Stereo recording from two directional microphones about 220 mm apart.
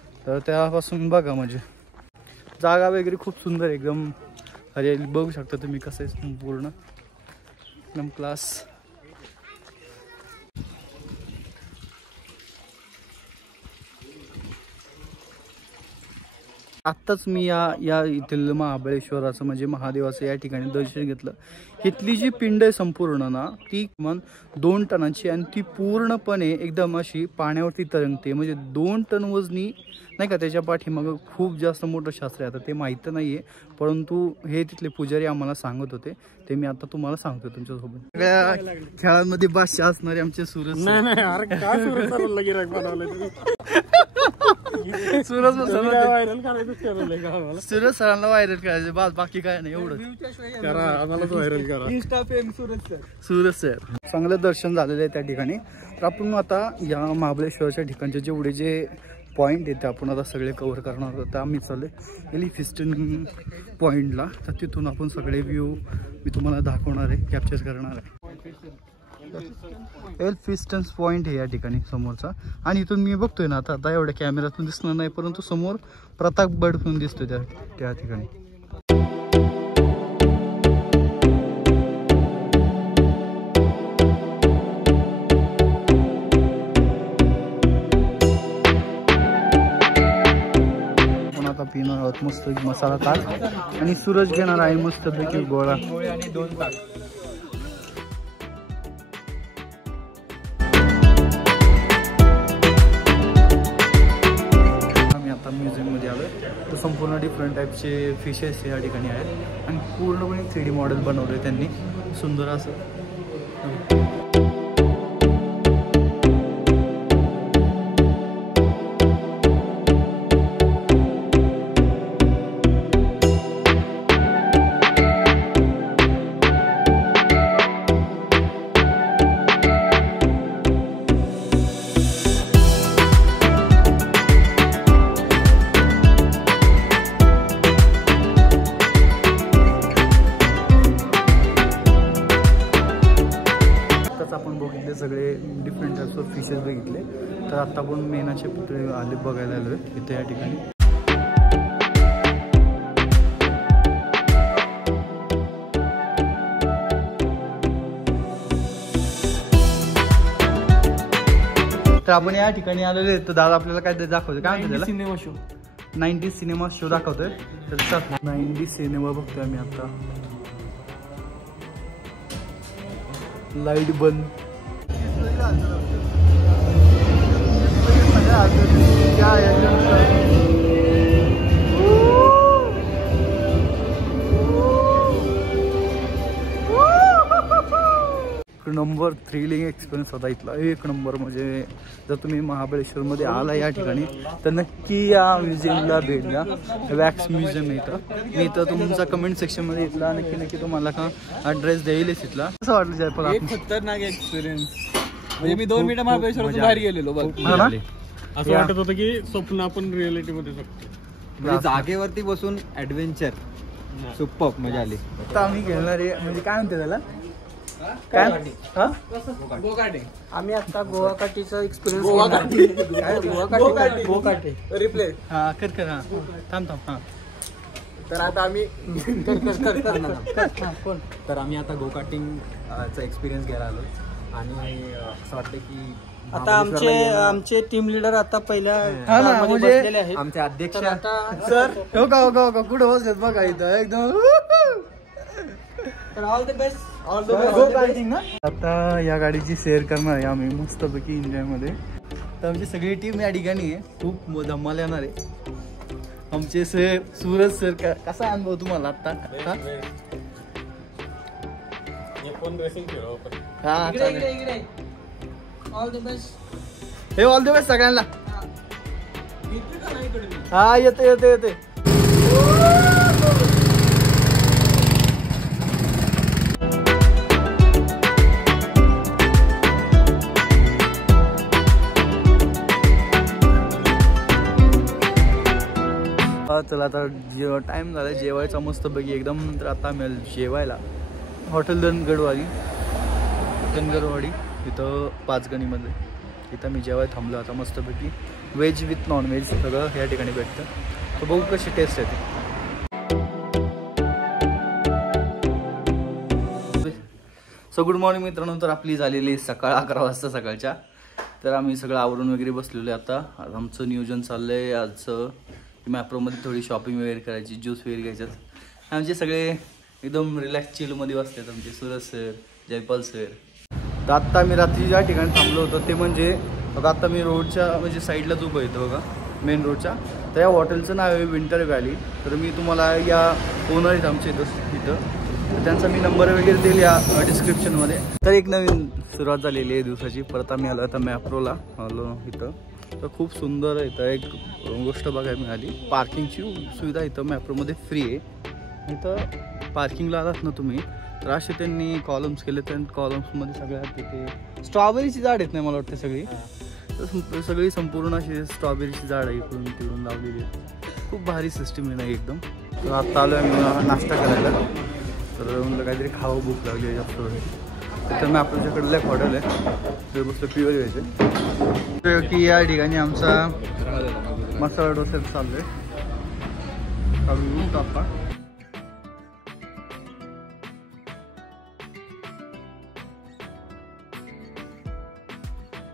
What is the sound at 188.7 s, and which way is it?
Speech, 10° left (ahead or behind).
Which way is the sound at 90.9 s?
Centre (ahead or behind).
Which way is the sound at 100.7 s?
Centre (ahead or behind).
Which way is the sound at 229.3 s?
25° left (ahead or behind).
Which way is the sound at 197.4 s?
Centre (ahead or behind).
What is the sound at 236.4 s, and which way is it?
Speech, 30° left (ahead or behind).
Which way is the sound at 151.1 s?
Centre (ahead or behind).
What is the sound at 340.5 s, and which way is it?
Speech, 10° left (ahead or behind).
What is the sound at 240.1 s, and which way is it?
Speech, 10° left (ahead or behind).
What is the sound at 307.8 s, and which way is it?
A man's voice, 5° left (ahead or behind).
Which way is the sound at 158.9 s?
Centre (ahead or behind).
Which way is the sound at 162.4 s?
20° left (ahead or behind).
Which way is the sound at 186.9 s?
5° left (ahead or behind).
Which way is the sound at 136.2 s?
Centre (ahead or behind).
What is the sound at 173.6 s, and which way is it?
Speech, 5° left (ahead or behind).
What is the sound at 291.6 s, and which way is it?
Speech, 5° left (ahead or behind).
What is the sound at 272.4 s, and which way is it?
Lawn mower, 10° left (ahead or behind).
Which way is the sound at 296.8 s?
Centre (ahead or behind).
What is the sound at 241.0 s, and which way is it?
Speech, 20° left (ahead or behind).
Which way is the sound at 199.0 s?
Centre (ahead or behind).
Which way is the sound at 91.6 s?
10° left (ahead or behind).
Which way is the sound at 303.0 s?
Centre (ahead or behind).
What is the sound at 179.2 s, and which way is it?
Speech, 5° left (ahead or behind).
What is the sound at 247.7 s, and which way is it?
Speech, 10° left (ahead or behind).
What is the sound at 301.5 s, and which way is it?
A man's voice, 5° left (ahead or behind).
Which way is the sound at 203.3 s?
Centre (ahead or behind).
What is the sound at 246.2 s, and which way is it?
Speech, 25° left (ahead or behind).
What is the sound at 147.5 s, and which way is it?
A man's voice, 5° left (ahead or behind).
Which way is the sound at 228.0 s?
10° left (ahead or behind).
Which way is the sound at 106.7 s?
10° left (ahead or behind).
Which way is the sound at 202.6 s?
10° left (ahead or behind).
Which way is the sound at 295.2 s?
Centre (ahead or behind).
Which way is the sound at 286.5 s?
10° left (ahead or behind).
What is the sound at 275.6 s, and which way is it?
Music, 10° left (ahead or behind).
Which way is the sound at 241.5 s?
5° right (ahead or behind).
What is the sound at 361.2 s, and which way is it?
Speech, centre (ahead or behind).